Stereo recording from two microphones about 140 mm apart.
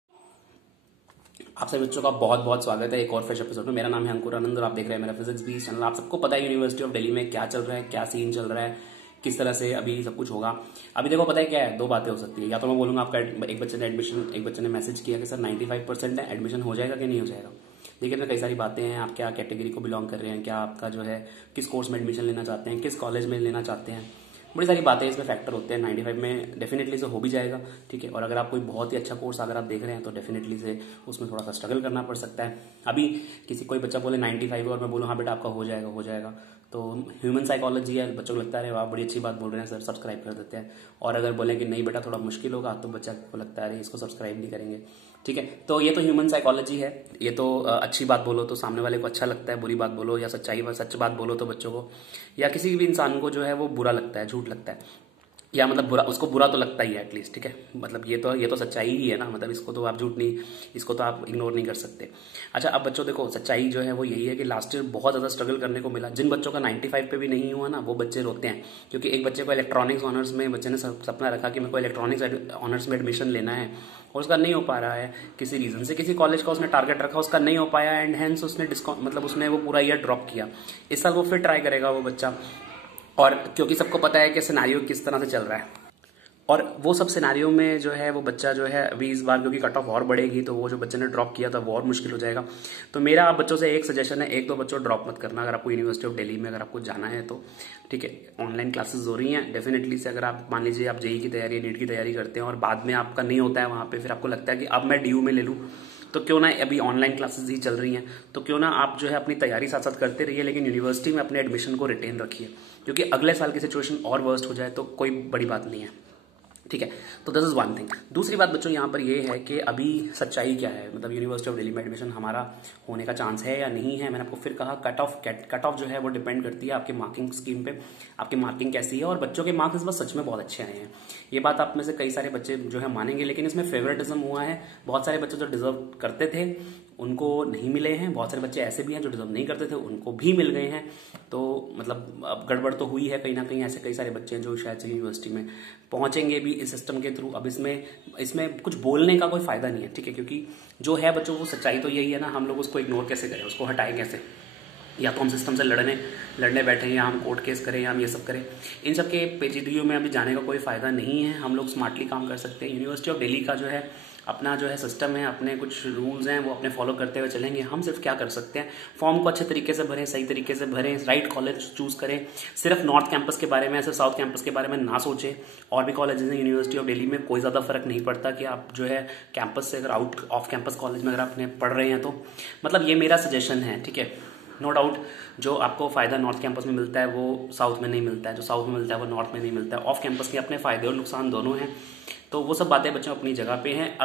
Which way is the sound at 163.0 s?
20° left (ahead or behind).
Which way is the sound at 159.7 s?
10° left (ahead or behind).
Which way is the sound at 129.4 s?
30° left (ahead or behind).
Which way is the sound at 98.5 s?
15° left (ahead or behind).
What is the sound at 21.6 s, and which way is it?
Speech, 15° left (ahead or behind).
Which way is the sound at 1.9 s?
20° left (ahead or behind).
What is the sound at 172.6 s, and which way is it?
A man's voice, 15° left (ahead or behind).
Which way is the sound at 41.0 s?
15° left (ahead or behind).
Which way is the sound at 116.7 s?
15° left (ahead or behind).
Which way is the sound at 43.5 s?
20° left (ahead or behind).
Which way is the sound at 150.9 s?
20° left (ahead or behind).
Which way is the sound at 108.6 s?
20° left (ahead or behind).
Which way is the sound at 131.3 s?
30° left (ahead or behind).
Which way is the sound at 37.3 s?
15° left (ahead or behind).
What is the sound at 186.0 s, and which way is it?
A man's voice, 15° left (ahead or behind).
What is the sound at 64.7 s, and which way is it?
A man's voice, 20° left (ahead or behind).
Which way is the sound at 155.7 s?
15° left (ahead or behind).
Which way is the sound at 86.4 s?
15° left (ahead or behind).